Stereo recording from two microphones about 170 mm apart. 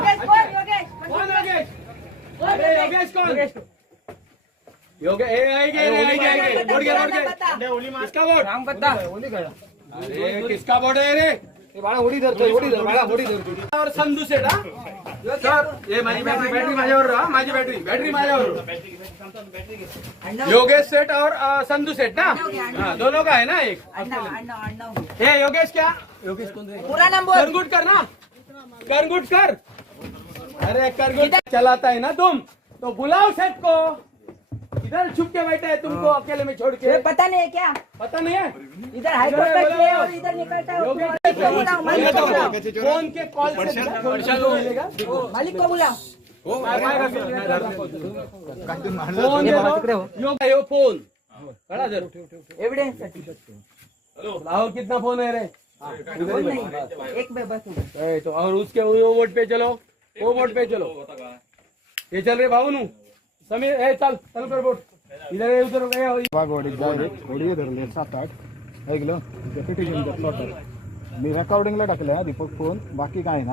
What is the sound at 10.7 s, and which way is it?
Speech, 90° right.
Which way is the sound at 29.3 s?
60° left (ahead or behind).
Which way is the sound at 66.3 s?
45° left (ahead or behind).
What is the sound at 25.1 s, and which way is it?
Speech, 20° left (ahead or behind).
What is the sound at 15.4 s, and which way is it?
A man's voice, 10° right (ahead or behind).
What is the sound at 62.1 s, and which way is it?
Speech, 80° right.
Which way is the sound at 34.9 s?
20° left (ahead or behind).